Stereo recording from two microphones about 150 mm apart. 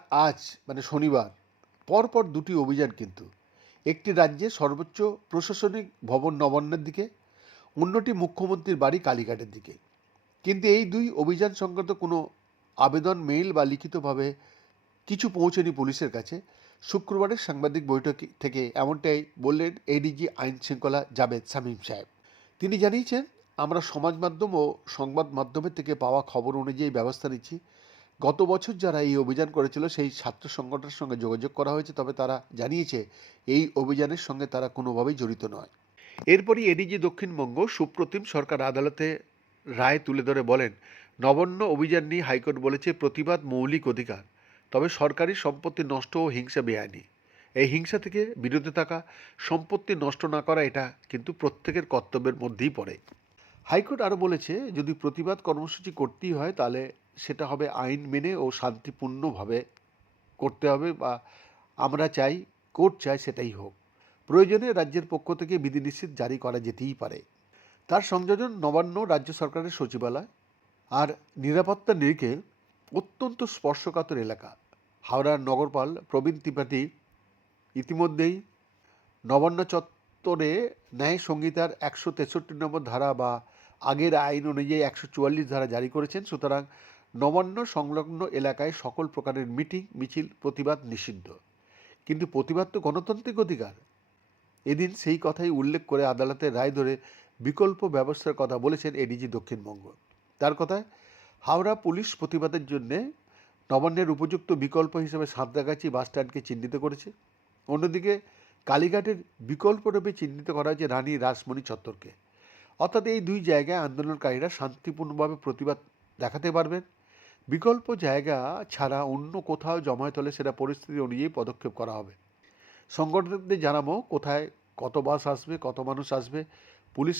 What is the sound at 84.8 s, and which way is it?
Speech, 15° right (ahead or behind).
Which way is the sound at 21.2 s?
35° right (ahead or behind).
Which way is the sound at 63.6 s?
15° right (ahead or behind).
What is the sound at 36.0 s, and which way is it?
A man's voice, 15° right (ahead or behind).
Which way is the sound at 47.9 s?
5° right (ahead or behind).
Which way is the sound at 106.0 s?
15° right (ahead or behind).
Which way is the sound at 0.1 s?
30° right (ahead or behind).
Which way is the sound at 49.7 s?
10° right (ahead or behind).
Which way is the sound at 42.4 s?
Centre (ahead or behind).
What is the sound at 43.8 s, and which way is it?
Speech, 5° right (ahead or behind).